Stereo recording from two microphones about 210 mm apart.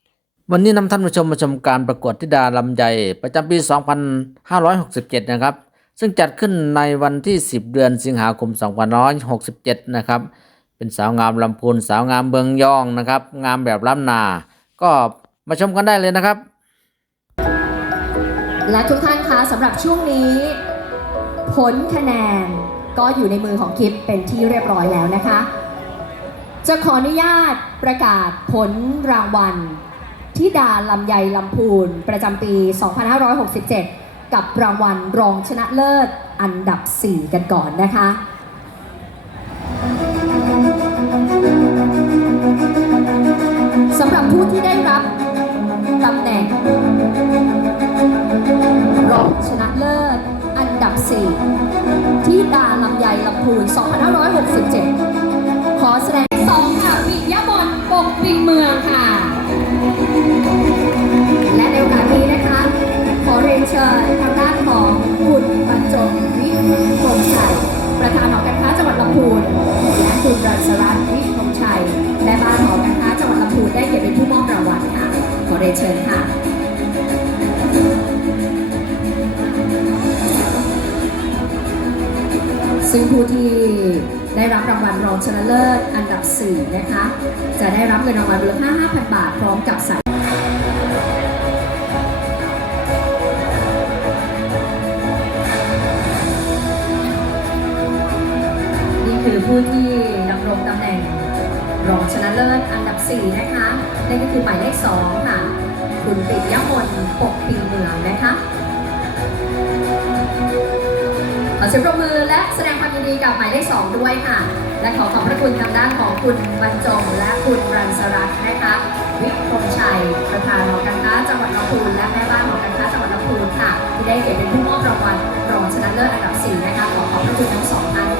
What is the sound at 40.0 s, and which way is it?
Music, 40° right (ahead or behind).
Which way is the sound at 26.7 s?
30° right (ahead or behind).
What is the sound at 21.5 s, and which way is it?
Speech, 40° right (ahead or behind).